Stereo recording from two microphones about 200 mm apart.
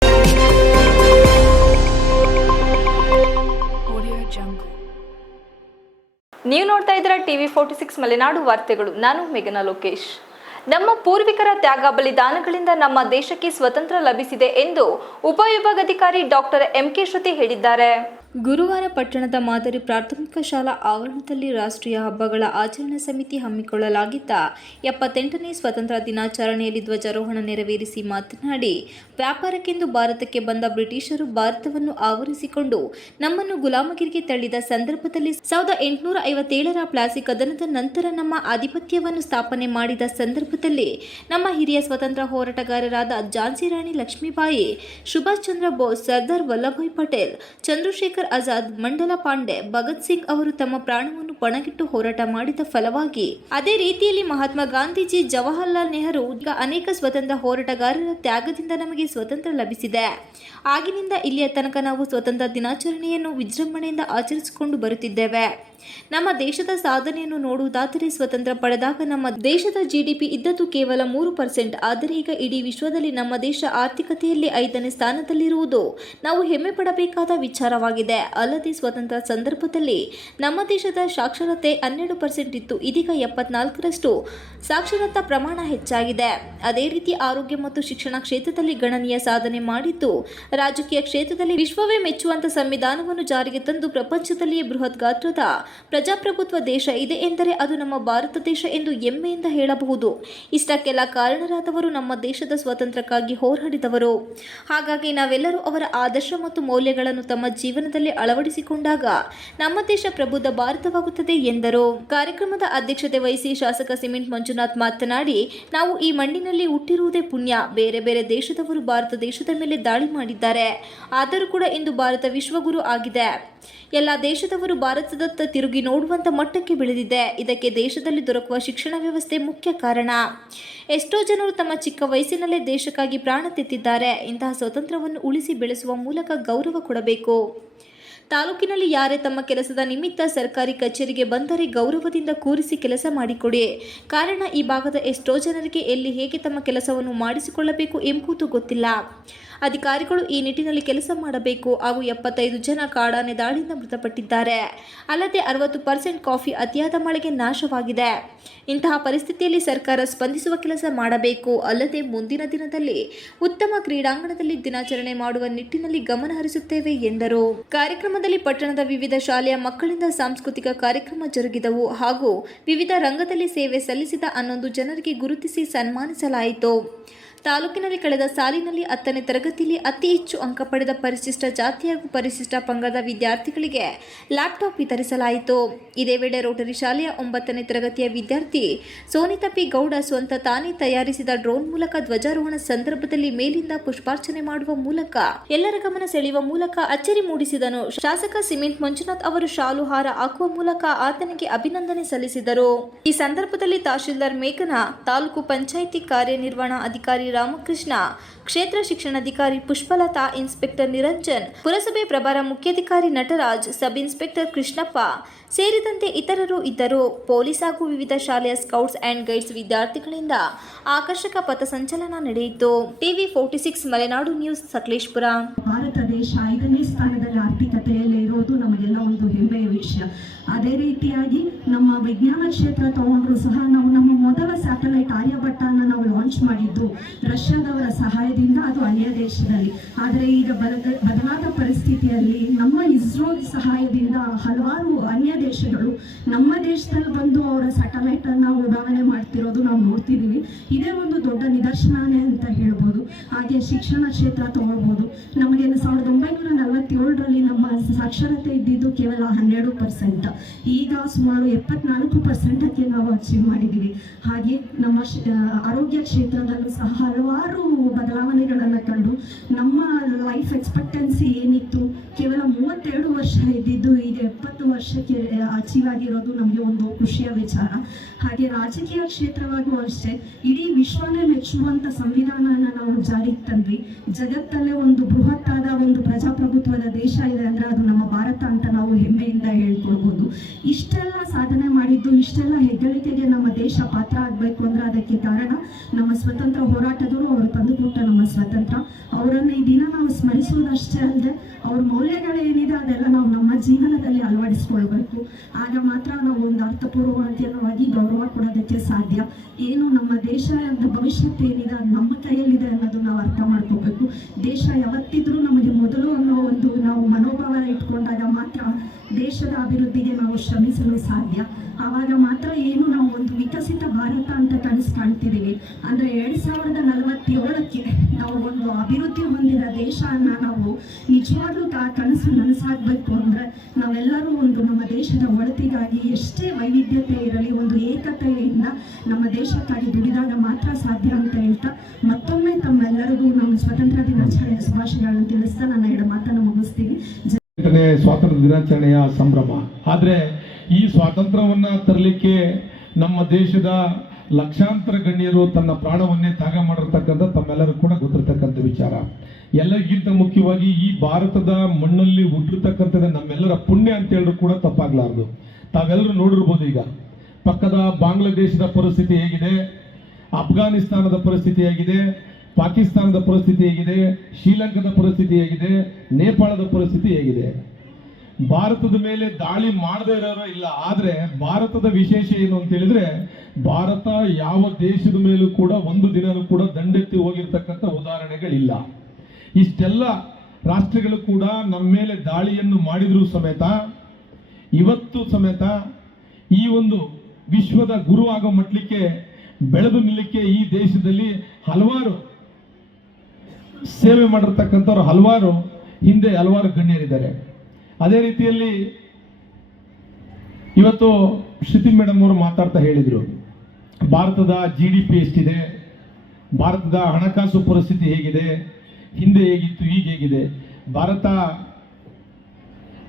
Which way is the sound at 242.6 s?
55° left (ahead or behind).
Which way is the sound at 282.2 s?
55° left (ahead or behind).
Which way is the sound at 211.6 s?
Centre (ahead or behind).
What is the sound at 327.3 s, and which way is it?
Music, 55° left (ahead or behind).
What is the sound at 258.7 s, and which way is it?
A man's voice, 55° left (ahead or behind).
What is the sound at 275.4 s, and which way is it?
Speech, 55° left (ahead or behind).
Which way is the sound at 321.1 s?
55° left (ahead or behind).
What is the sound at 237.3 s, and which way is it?
A woman's voice, 55° left (ahead or behind).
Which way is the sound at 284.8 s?
55° left (ahead or behind).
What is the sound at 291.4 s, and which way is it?
A woman's voice, 55° left (ahead or behind).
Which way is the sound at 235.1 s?
55° left (ahead or behind).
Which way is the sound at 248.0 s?
55° left (ahead or behind).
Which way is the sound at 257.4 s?
55° left (ahead or behind).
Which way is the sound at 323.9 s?
55° left (ahead or behind).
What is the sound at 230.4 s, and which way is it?
A woman's voice, 55° left (ahead or behind).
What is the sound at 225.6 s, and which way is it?
A woman's voice, 55° left (ahead or behind).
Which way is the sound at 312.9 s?
55° left (ahead or behind).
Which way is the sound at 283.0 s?
55° left (ahead or behind).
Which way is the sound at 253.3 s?
55° left (ahead or behind).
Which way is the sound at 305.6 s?
55° left (ahead or behind).